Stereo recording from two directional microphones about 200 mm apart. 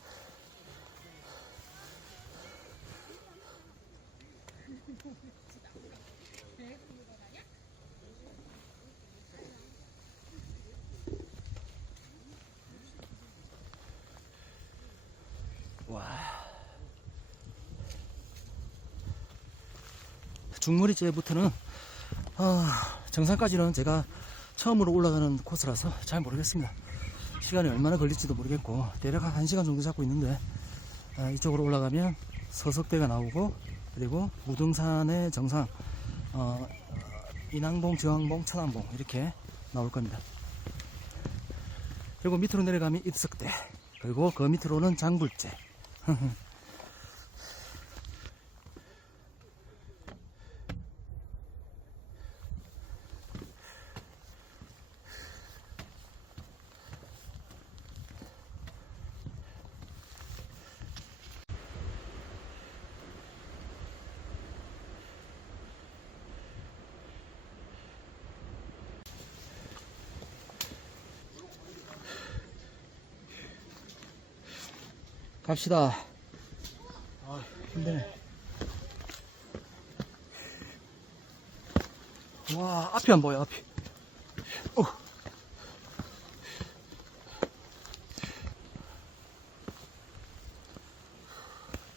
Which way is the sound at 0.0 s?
20° right (ahead or behind).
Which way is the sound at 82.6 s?
10° left (ahead or behind).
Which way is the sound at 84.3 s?
10° left (ahead or behind).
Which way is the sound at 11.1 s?
20° left (ahead or behind).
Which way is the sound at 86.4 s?
Centre (ahead or behind).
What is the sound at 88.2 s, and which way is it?
Horse, centre (ahead or behind).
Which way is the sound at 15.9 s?
10° right (ahead or behind).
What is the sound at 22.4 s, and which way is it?
Sigh, 15° left (ahead or behind).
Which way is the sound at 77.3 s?
5° left (ahead or behind).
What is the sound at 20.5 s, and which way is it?
Speech, centre (ahead or behind).